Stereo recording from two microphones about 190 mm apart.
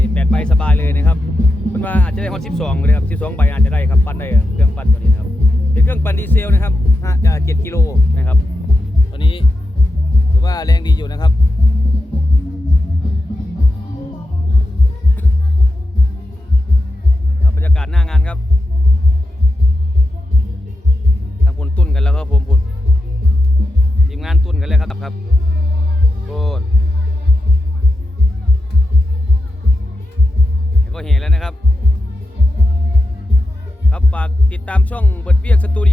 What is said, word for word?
แปดใบสบายเลยนะครับมันว่าอาจจะได้ฮอตสิบสองเลยครับสิบสองใบอาจจะได้ครับปั้นได้เครื่องปั้นตัวนี้นะครับเป็นเครื่องปั้นดีเซลนะครับเจ็ดกิโลนะครับตัวนี้ถือว่าแรงดีอยู่นะครับบรรยากาศหน้างานครับทางคนตุ้นกันแล้วก็ผมพุ่นทีมงานตุ้นกันเลยครับครับโกนก็เห็นแล้วนะครับครับฝากติดตามช่องเบิร์ดเวียกสตูดิ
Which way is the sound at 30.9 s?
Centre (ahead or behind).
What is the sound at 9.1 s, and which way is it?
Speech, 25° left (ahead or behind).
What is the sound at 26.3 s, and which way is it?
Music, centre (ahead or behind).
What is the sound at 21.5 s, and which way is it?
Music, 5° left (ahead or behind).